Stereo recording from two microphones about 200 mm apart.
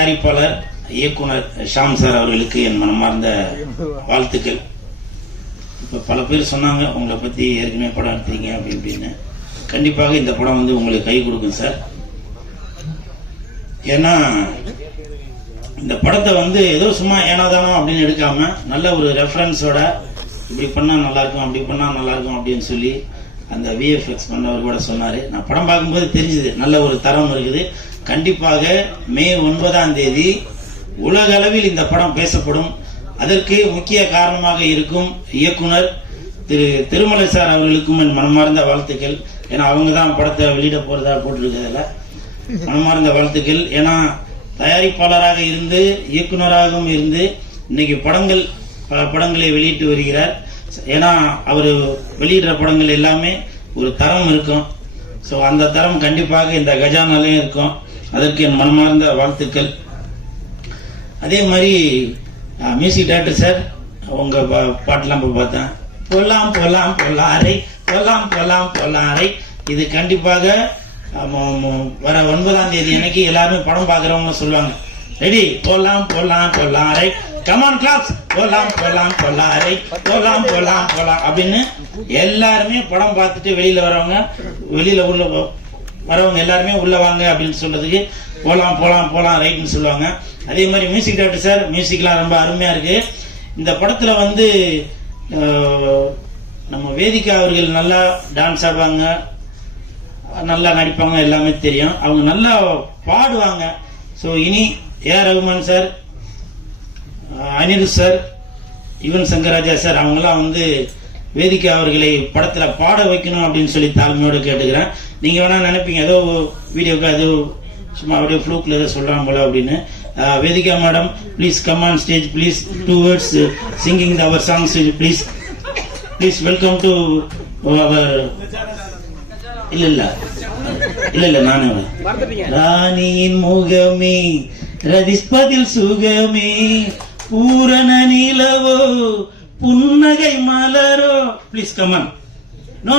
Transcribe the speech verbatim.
தயாரிப்பாளர் இயக்குனர் ஷாம் சார் அவர்களுக்கு என் மனமார்ந்த வாழ்த்துக்கள். இப்போ பல பேர் சொன்னாங்க உங்களை பற்றி ஏற்கனவே படம் எடுத்தீங்க அப்படி இப்படின்னு. கண்டிப்பாக இந்த படம் வந்து உங்களுக்கு கை கொடுக்கும் சார். ஏன்னா இந்த படத்தை வந்து ஏதோ சும்மா ஏனாதானோ அப்படின்னு எடுக்காம நல்ல ஒரு ரெஃபரன்ஸோட இப்படி பண்ணால் நல்லா இருக்கும் அப்படி பண்ணால் நல்லா இருக்கும் அப்படின்னு சொல்லி அந்த விஎஃப்எக்ஸ் பண்ணவர் கூட சொன்னார். நான் படம் பார்க்கும்போது தெரிஞ்சுது நல்ல ஒரு தரம் இருக்குது. கண்டிப்பாக மே ஒன்பதாம் தேதி உலக அளவில் இந்த படம் பேசப்படும். அதற்கு முக்கிய காரணமாக இருக்கும் இயக்குனர் திரு திருமலை சார் அவர்களுக்கும் என் மனமார்ந்த வாழ்த்துக்கள். ஏன்னா அவங்க தான் படத்தை வெளியிட போறதா போட்டிருக்கிறதுல மனமார்ந்த வாழ்த்துக்கள். ஏன்னா தயாரிப்பாளராக இருந்து இயக்குனராகவும் இருந்து இன்னைக்கு படங்கள் பல படங்களை வெளியிட்டு வருகிறார். ஏன்னா அவர் வெளியிடுற படங்கள் எல்லாமே ஒரு தரம் இருக்கும். ஸோ அந்த தரம் கண்டிப்பாக இந்த கஜானாலையும் இருக்கும். அதற்கு என் மனமார்ந்த வாழ்த்துக்கள். அதே மாதிரி மியூசிக் டைரக்டர் சார் உங்க பாட்டெல்லாம் போய் பார்த்தேன். போலாம் போலாம் போலாரை போலாம் போலாம் போலாரை இது கண்டிப்பாக வர ஒன்பதாம் தேதி அன்னைக்கு எல்லாருமே படம் பார்க்குறவங்க சொல்லுவாங்க ரெடி போலாம் போலாம் போலாரை கமான் கிளாஸ் போலாம் போலாம் போலாரை போலாம் போலாம் போலாம் அப்படின்னு எல்லாருமே படம் பார்த்துட்டு வெளியில வரவங்க வெளியில உள்ள வரவங்க எல்லாருமே உள்ள வாங்க அப்படின்னு சொல்றதுக்கு போலாம் போலாம் போலாம் ரைட்னு சொல்லுவாங்க. அதே மாதிரி மியூசிக் டைரக்டர் சார் மியூசிக்லாம் ரொம்ப அருமையா இருக்கு. இந்த படத்துல வந்து நம்ம வேதிகா அவர்கள் நல்லா டான்ஸ் ஆடுவாங்க, நல்லா நடிப்பாங்க, எல்லாமே தெரியும். அவங்க நல்லா பாடுவாங்க. ஸோ இனி A R Rahman sir, Anirudh sir, Yuvan Shankar Raja sir அவங்கெல்லாம் வந்து வேதிகா அவர்களை படத்துல பாட வைக்கணும் அப்படின்னு சொல்லி தாழ்மையோடு கேட்டுக்கிறேன். நீங்க வேணா நினைப்பீங்க ஏதோ வீடியோக்கு ஏதோ சும்மா அப்படியே ஃப்ளூக்ல ஏதோ சொல்றாங்க போல அப்படின்னு. Vedika madam please come on stage please do words singing our songs please please welcome to our இல்ல இல்ல இல்ல இல்ல நானே ராணியின் முகமே ரதிஸ்பதில் சுகமே பூரண நிலவோ புன்னகை மலரோ ப்ளீஸ் கம் ஆன்.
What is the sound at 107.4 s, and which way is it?
A man's voice, 50° left (ahead or behind).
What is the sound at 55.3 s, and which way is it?
A man's voice, 50° left (ahead or behind).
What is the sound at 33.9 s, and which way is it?
A man's voice, 50° left (ahead or behind).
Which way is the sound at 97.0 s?
50° left (ahead or behind).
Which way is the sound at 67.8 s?
45° left (ahead or behind).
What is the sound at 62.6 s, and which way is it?
A man's voice, 50° left (ahead or behind).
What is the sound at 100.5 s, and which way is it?
A man's voice, 50° left (ahead or behind).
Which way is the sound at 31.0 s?
50° left (ahead or behind).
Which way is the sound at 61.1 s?
50° left (ahead or behind).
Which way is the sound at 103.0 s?
50° left (ahead or behind).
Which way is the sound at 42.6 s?
50° left (ahead or behind).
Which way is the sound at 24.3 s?
50° left (ahead or behind).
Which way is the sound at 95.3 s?
45° left (ahead or behind).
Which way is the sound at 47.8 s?
50° left (ahead or behind).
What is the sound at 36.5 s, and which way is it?
A man's voice, 50° left (ahead or behind).